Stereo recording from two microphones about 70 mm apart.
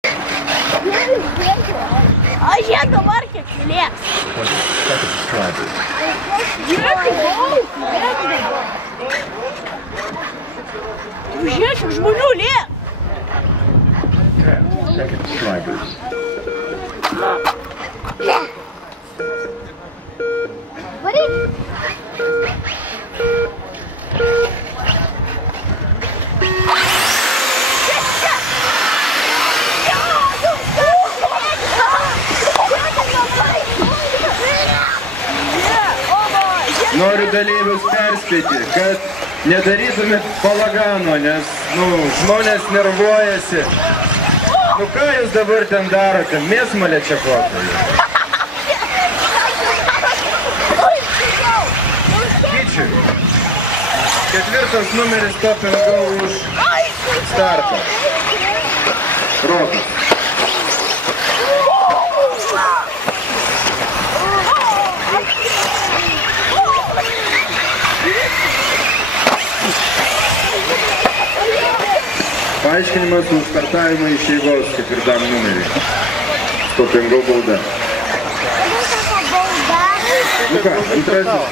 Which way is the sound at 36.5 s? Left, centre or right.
Centre.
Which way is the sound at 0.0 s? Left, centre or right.
Centre.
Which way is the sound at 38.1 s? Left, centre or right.
Left.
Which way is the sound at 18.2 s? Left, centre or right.
Centre.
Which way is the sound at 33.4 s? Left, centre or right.
Left.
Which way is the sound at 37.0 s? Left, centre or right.
Left.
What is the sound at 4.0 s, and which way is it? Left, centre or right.
Speech, right.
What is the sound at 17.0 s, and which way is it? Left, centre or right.
Music, centre.